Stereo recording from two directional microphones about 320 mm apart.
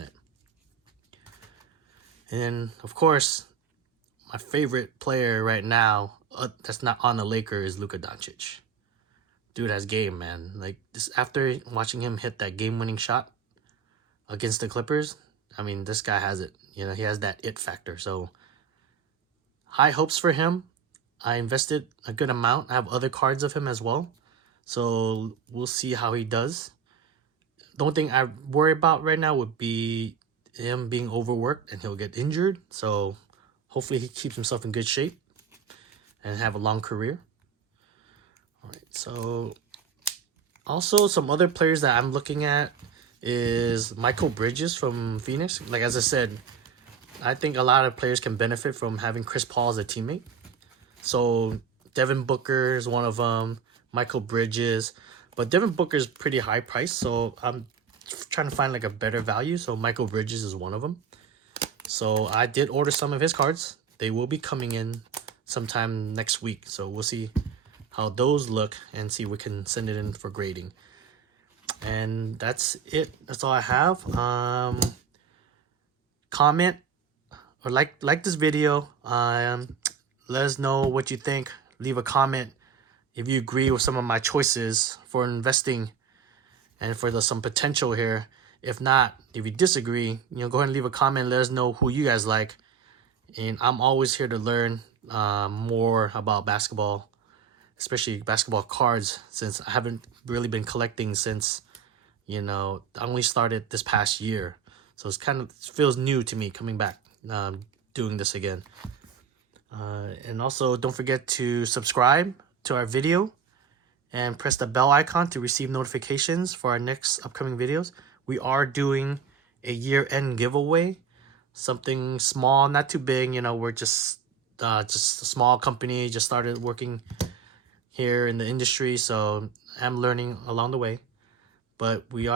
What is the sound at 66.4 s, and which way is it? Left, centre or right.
Speech, centre.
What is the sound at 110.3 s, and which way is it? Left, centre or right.
Speech, right.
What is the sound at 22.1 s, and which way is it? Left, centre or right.
Speech, centre.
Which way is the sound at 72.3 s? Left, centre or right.
Centre.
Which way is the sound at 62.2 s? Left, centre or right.
Centre.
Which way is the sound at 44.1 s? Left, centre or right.
Centre.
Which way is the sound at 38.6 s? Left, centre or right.
Centre.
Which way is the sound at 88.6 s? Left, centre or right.
Centre.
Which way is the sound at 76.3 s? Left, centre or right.
Centre.